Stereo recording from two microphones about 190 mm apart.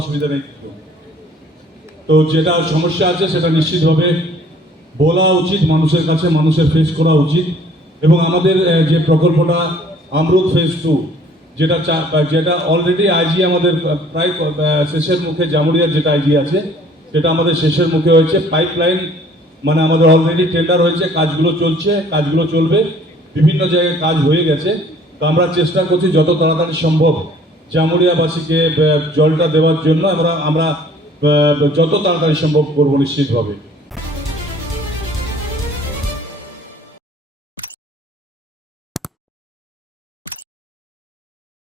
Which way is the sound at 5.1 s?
70° right (ahead or behind).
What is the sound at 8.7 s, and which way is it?
A man's voice, 70° right (ahead or behind).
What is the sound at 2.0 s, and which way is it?
A man's voice, 70° right (ahead or behind).